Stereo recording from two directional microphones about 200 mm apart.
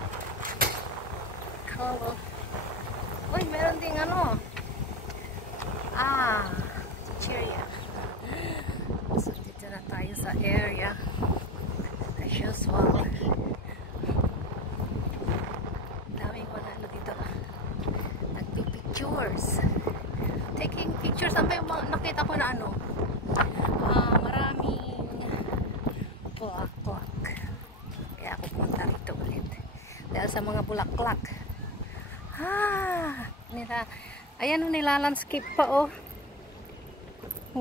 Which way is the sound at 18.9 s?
15° left (ahead or behind).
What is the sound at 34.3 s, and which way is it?
Speech, 5° left (ahead or behind).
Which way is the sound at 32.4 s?
10° left (ahead or behind).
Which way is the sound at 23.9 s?
25° left (ahead or behind).